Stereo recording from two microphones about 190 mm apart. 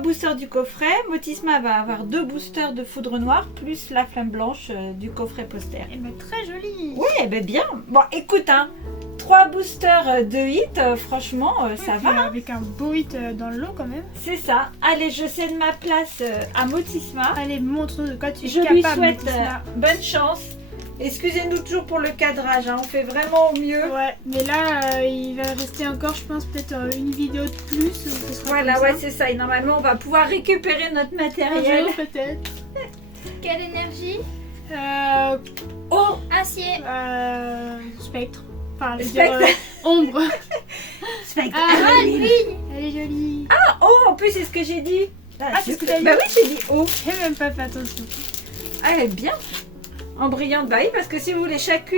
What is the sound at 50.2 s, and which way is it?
A woman's voice, 65° right (ahead or behind).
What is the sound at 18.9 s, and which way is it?
Speech, 35° right (ahead or behind).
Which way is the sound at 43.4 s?
65° right (ahead or behind).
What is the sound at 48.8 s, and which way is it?
Speech, 55° right (ahead or behind).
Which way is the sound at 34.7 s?
Centre (ahead or behind).